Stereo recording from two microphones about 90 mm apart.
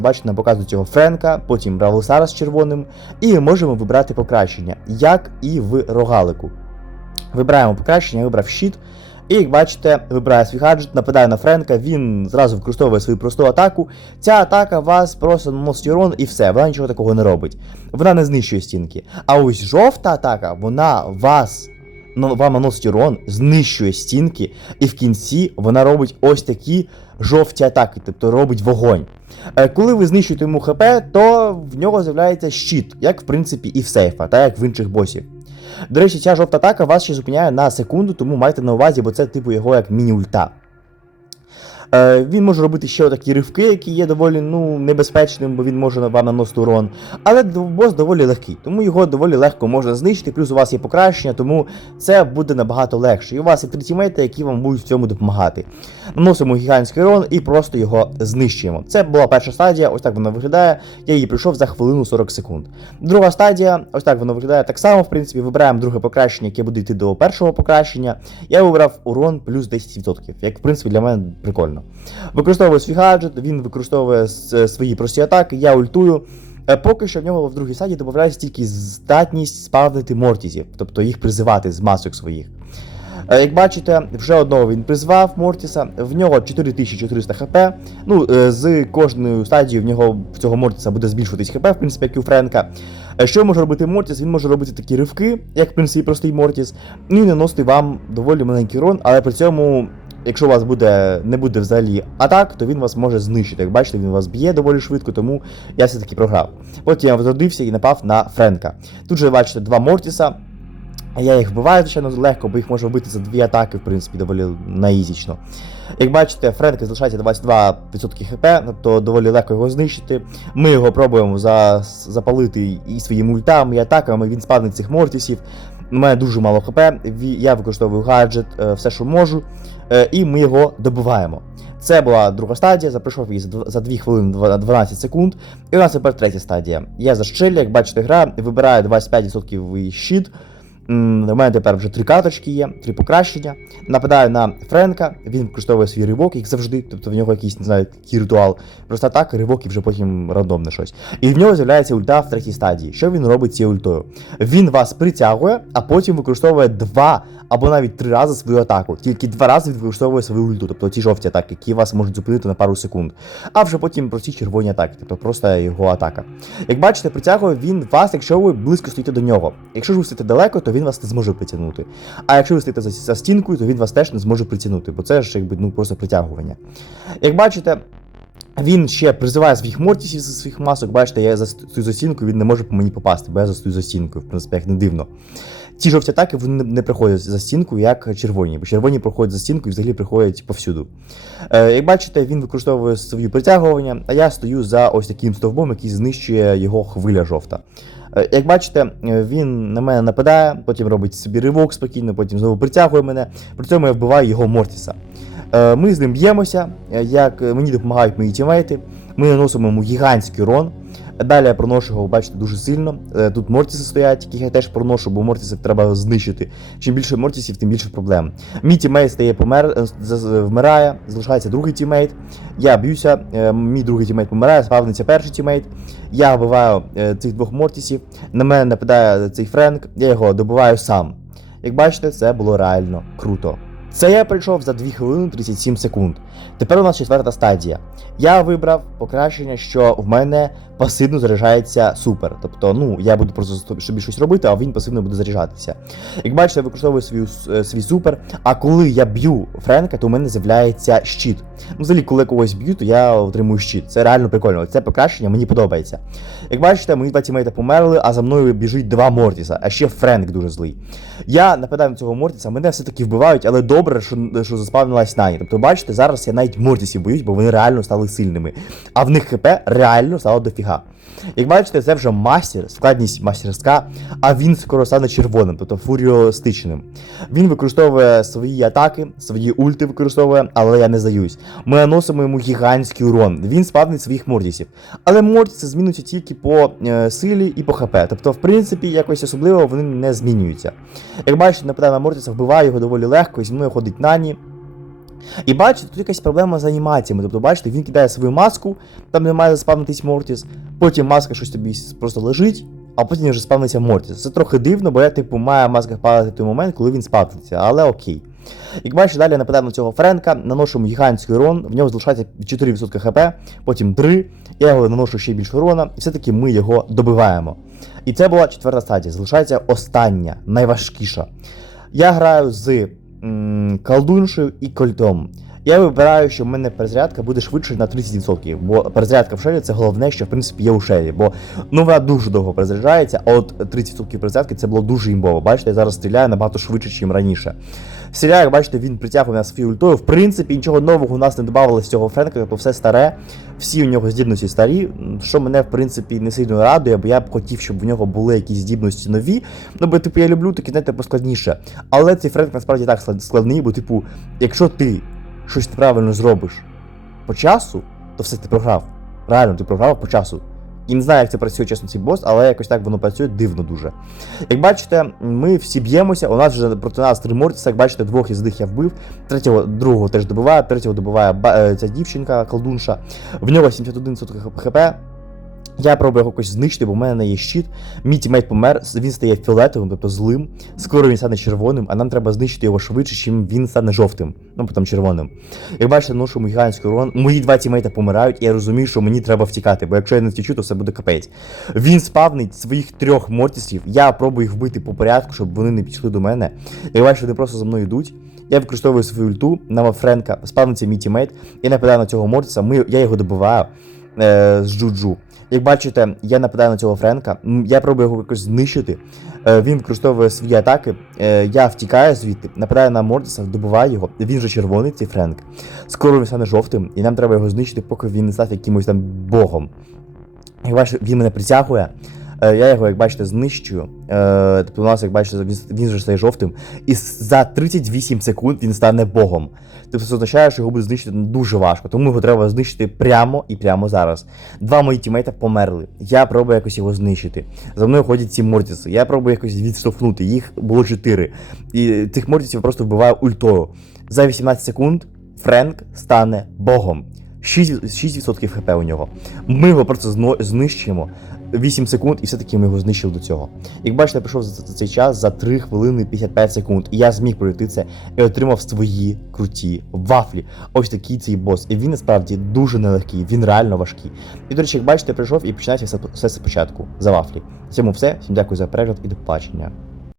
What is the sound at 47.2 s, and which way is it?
Speech, 45° right (ahead or behind).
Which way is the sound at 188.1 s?
40° right (ahead or behind).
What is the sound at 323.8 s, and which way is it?
Speech, 45° right (ahead or behind).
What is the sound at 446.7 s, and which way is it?
Speech, 35° right (ahead or behind).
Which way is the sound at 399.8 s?
35° right (ahead or behind).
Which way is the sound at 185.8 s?
40° right (ahead or behind).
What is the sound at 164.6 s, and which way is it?
Speech, 40° right (ahead or behind).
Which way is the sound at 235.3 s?
45° right (ahead or behind).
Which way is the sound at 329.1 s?
40° right (ahead or behind).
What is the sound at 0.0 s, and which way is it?
Speech, 45° right (ahead or behind).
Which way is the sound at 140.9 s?
25° right (ahead or behind).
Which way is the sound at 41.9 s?
40° right (ahead or behind).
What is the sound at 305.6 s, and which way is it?
Speech, 40° right (ahead or behind).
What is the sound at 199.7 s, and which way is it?
Speech, 45° right (ahead or behind).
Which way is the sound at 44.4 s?
25° right (ahead or behind).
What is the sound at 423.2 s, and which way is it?
Speech, 30° right (ahead or behind).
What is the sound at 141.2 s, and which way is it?
Speech, 45° right (ahead or behind).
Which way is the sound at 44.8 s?
45° right (ahead or behind).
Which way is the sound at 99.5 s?
20° right (ahead or behind).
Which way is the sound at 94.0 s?
50° right (ahead or behind).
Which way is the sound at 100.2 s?
50° right (ahead or behind).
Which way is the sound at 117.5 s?
50° right (ahead or behind).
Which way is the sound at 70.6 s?
45° right (ahead or behind).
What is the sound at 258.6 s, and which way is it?
Speech, 40° right (ahead or behind).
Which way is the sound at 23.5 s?
45° right (ahead or behind).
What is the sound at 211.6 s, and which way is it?
Speech, 45° right (ahead or behind).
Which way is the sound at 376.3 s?
40° right (ahead or behind).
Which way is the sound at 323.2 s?
20° right (ahead or behind).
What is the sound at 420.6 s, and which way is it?
A man's voice, 35° right (ahead or behind).